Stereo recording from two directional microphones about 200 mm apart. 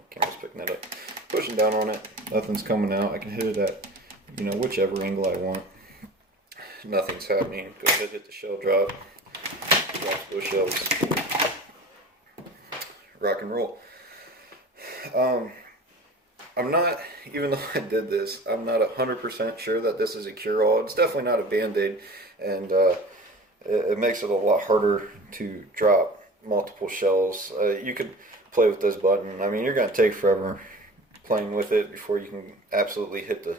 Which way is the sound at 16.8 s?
50° right (ahead or behind).